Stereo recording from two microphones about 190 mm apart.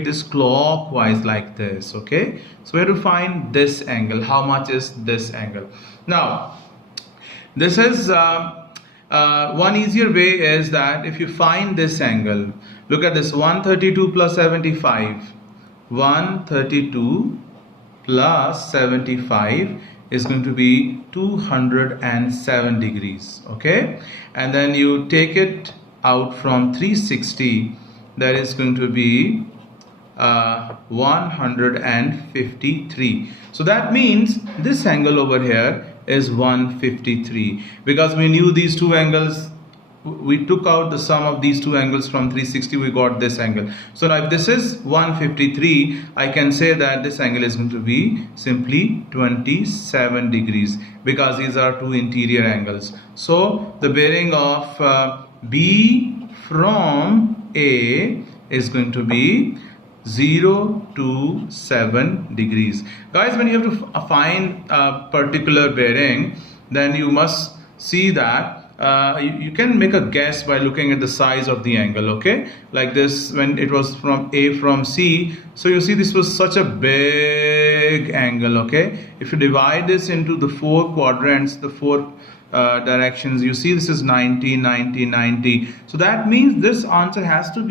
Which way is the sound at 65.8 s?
60° left (ahead or behind).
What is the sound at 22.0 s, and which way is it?
Speech, 65° left (ahead or behind).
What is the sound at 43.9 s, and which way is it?
A man's voice, 60° left (ahead or behind).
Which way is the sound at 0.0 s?
65° left (ahead or behind).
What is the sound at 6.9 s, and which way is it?
A man's voice, 65° left (ahead or behind).